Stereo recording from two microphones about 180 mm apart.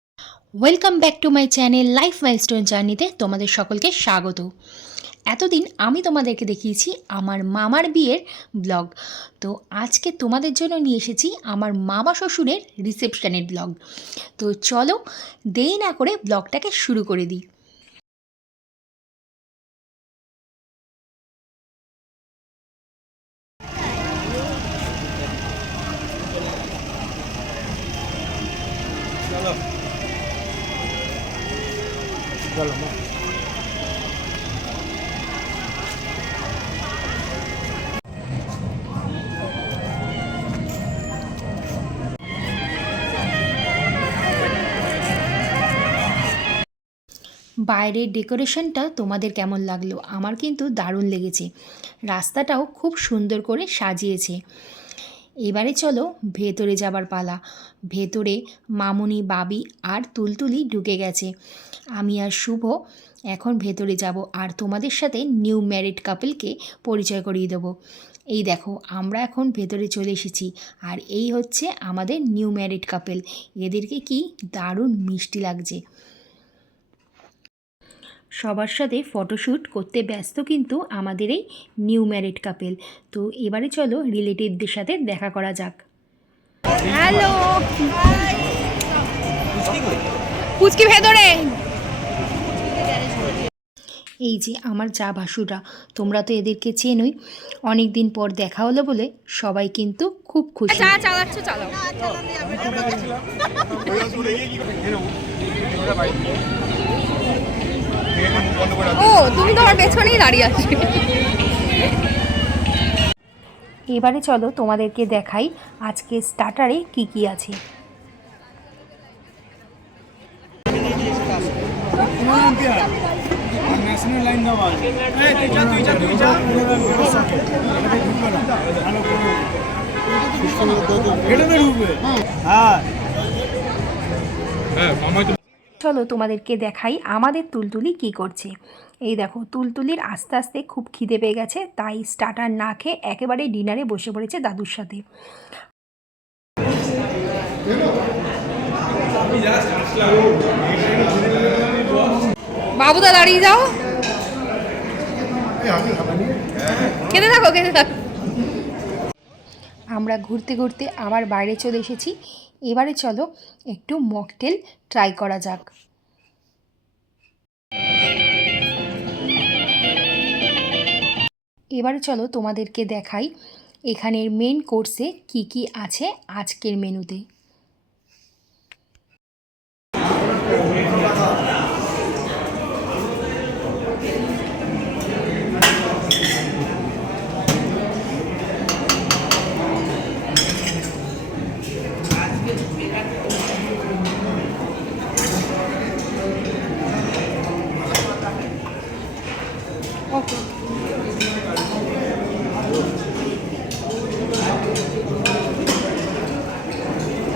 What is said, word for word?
Welcome back to my channel life milestone জার্নিতে তোমাদের সকলকে স্বাগত। এতদিন আমি তোমাদেরকে দেখিয়েছি আমার মামার বিয়ের ব্লগ, তো আজকে তোমাদের জন্য নিয়ে এসেছি আমার মামা শ্বশুরের রিসেপশনের ব্লগ। তো চলো দেরি না করে ব্লগটাকে শুরু করে দিই। চলো বাইরের ডেকোরেশনটা তোমাদের কেমন লাগলো? আমার কিন্তু দারুণ লেগেছে, রাস্তাটাও খুব সুন্দর করে সাজিয়েছে। এবারে চলো ভেতরে যাবার পালা। ভেতরে মামুনি, বাবি আর তুলতুলি ঢুকে গেছে। আমি আর শুভ এখন ভেতরে যাব আর তোমাদের সাথে নিউ ম্যারিড কাপলকে পরিচয় করিয়ে দেবো। এই দেখো আমরা এখন ভেতরে চলে এসেছি আর এই হচ্ছে আমাদের নিউ ম্যারিড কাপল। এদেরকে কি দারুণ মিষ্টি লাগছে। সবার সাথে ফটোশ্যুট করতে ব্যস্ত কিন্তু আমাদের এই নিউ ম্যারিড কাপল। তো এবারে চলো রিলেটিভদের সাথে দেখা করা যাক। হ্যালো পুচকি ভেতরে। এই যে আমার যা ভাসুরা, তোমরা তো এদেরকে চেনোই, অনেক দিন পর দেখা হলো বলে সবাই কিন্তু খুব খুশি। চালাচ্ছ চালাও। ও তুমি তো আমার পেছনেই দাঁড়িয়ে আছো। এবারে চলো তোমাদেরকে দেখাই আজকে স্টার্টারে কি কি আছে। চলো তোমাদেরকে দেখাই আমাদের তুলতুলি কি করছে। এই দেখো তুলতুলির আস্তে আস্তে খুব খিদে পেয়ে গেছে, তাই স্টার্টার না খেয়ে একেবারে ডিনারে বসে পড়েছে দাদুর সাথে। বাবুদা দাঁড়িয়ে যাও, খেতে থাকো খেতে থাকো। আমরা ঘুরতে ঘুরতে আবার বাইরে চলে এসেছি। এবারে চলো একটু মকটেল ট্রাই করা যাক। এবারে চলো তোমাদেরকে দেখাই এখানের মেন কোর্সে কি কি আছে আজকের মেনুতে।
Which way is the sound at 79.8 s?
40° left (ahead or behind).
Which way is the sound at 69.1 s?
20° right (ahead or behind).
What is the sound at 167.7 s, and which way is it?
Music, 55° right (ahead or behind).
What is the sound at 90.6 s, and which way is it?
Speech, 5° right (ahead or behind).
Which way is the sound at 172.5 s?
5° right (ahead or behind).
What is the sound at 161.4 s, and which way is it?
A woman's voice, 10° right (ahead or behind).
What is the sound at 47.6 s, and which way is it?
A woman's voice, 25° right (ahead or behind).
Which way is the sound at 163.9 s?
10° left (ahead or behind).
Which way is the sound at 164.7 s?
5° right (ahead or behind).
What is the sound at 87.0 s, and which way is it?
Speech, centre (ahead or behind).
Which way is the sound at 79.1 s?
10° left (ahead or behind).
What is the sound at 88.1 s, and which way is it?
Music, 5° right (ahead or behind).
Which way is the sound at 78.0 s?
Centre (ahead or behind).